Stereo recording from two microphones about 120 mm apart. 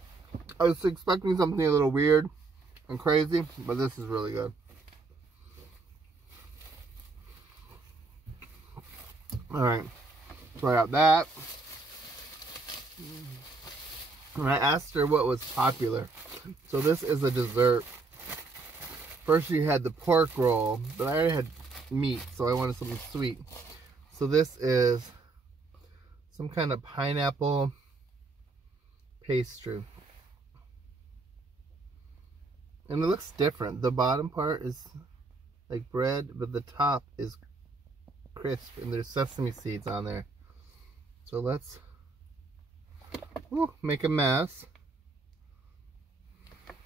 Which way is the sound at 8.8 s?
30° right (ahead or behind).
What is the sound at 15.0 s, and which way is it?
Speech, 10° right (ahead or behind).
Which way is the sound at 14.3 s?
20° right (ahead or behind).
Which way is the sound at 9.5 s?
25° right (ahead or behind).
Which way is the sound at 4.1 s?
40° right (ahead or behind).